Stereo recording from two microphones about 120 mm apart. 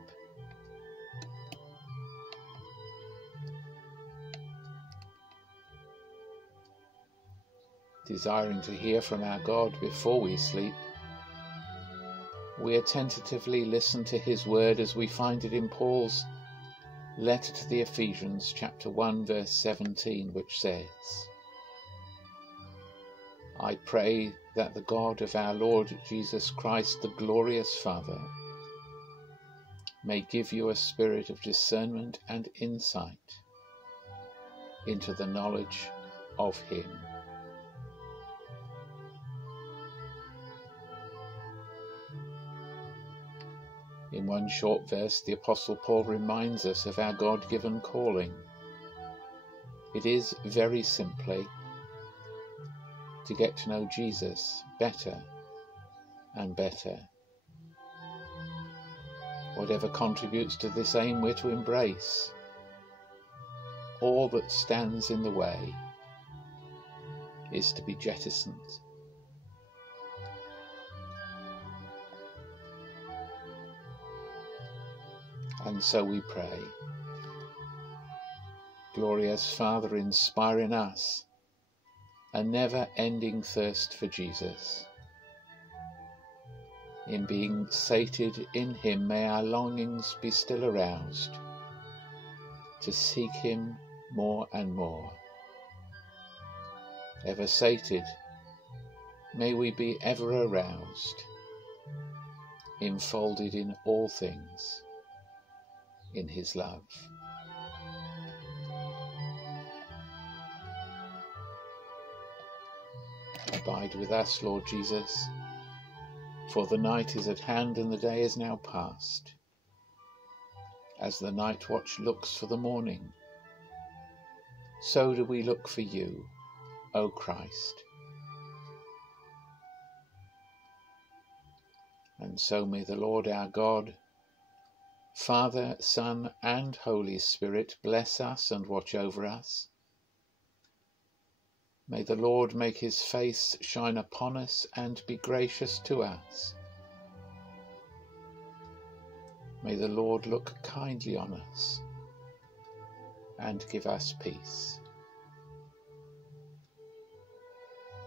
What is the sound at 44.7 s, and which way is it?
Speech, 20° right (ahead or behind).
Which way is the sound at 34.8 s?
15° right (ahead or behind).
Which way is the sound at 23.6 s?
15° right (ahead or behind).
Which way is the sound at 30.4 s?
15° right (ahead or behind).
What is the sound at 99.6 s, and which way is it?
Speech, 20° right (ahead or behind).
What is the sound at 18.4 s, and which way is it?
Speech, 15° right (ahead or behind).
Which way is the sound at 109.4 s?
25° left (ahead or behind).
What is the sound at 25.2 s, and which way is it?
Speech, 15° right (ahead or behind).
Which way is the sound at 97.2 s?
20° right (ahead or behind).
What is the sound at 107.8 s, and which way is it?
Music, 30° left (ahead or behind).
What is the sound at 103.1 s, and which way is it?
Speech, 20° right (ahead or behind).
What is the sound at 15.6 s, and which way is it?
Speech, 20° left (ahead or behind).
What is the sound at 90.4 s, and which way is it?
Speech, 20° right (ahead or behind).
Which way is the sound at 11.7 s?
30° left (ahead or behind).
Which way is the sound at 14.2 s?
20° right (ahead or behind).